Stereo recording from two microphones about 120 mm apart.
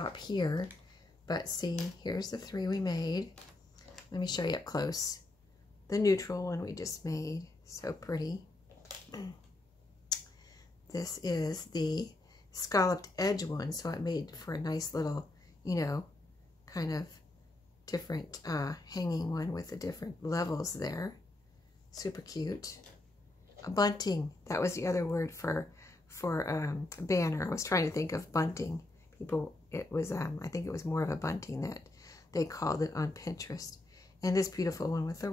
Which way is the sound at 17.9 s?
30° left (ahead or behind).